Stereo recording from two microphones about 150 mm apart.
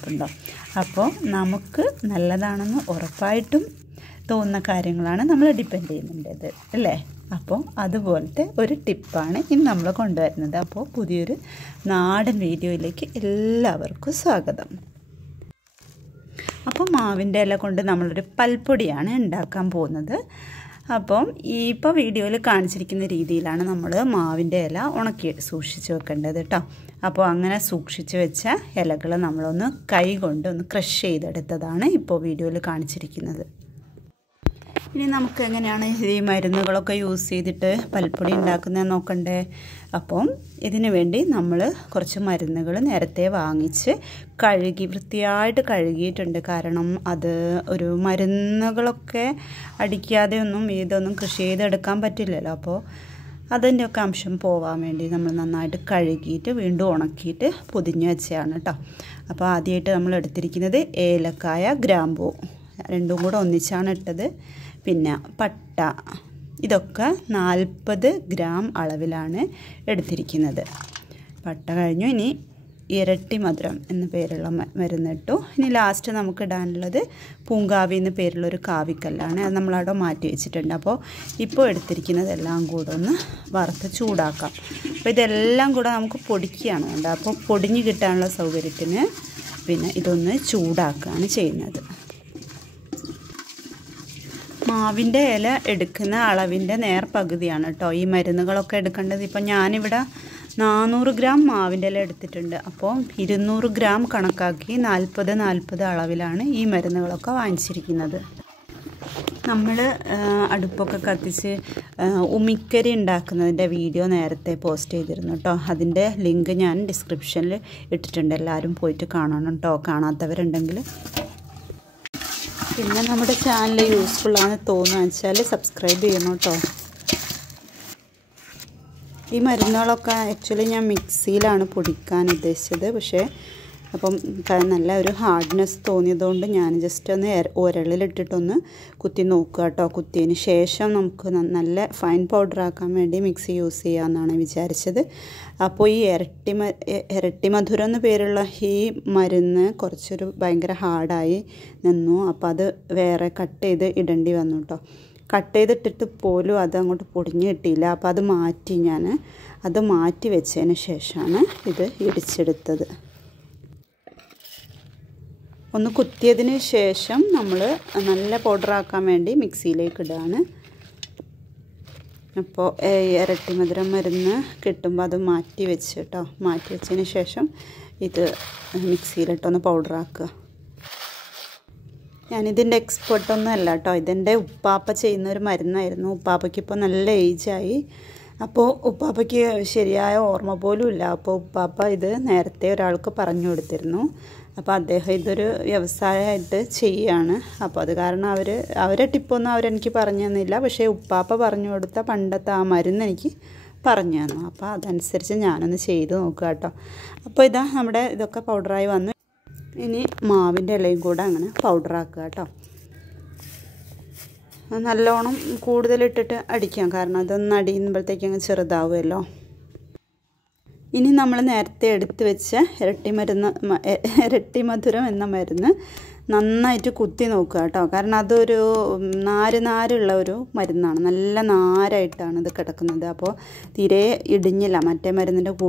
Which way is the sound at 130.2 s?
5° right (ahead or behind).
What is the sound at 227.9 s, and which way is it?
A woman's voice, 5° left (ahead or behind).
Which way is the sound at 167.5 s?
5° left (ahead or behind).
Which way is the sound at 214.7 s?
10° left (ahead or behind).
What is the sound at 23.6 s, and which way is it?
A woman's voice, 5° left (ahead or behind).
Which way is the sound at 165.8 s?
5° left (ahead or behind).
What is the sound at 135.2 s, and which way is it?
Speech, 25° right (ahead or behind).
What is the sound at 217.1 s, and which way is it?
Speech, 15° right (ahead or behind).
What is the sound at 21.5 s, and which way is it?
Speech, 15° left (ahead or behind).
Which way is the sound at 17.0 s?
5° left (ahead or behind).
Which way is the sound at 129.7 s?
25° right (ahead or behind).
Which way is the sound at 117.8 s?
Centre (ahead or behind).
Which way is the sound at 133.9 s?
20° right (ahead or behind).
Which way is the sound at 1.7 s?
5° left (ahead or behind).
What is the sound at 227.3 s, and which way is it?
Speech, 20° right (ahead or behind).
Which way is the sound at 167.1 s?
20° right (ahead or behind).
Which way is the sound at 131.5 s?
25° right (ahead or behind).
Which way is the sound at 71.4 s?
Centre (ahead or behind).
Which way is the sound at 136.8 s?
Centre (ahead or behind).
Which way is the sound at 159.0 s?
15° right (ahead or behind).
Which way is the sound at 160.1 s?
5° left (ahead or behind).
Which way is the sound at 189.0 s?
Centre (ahead or behind).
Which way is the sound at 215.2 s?
Centre (ahead or behind).